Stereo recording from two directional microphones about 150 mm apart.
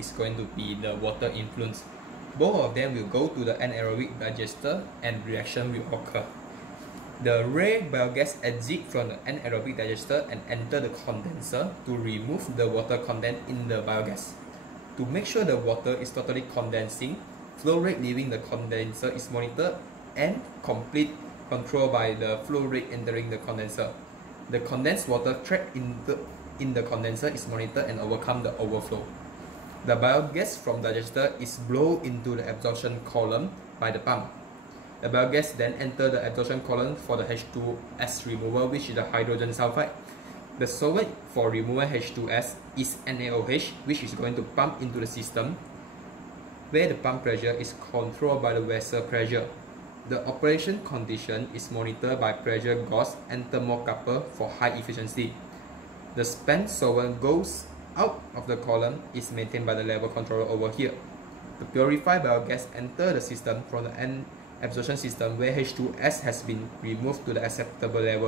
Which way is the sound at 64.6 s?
90° right.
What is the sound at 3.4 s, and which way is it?
Speech, 90° right.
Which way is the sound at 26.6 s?
90° right.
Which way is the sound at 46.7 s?
90° right.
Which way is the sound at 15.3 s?
90° right.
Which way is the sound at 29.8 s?
90° right.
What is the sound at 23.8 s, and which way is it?
Speech, 90° right.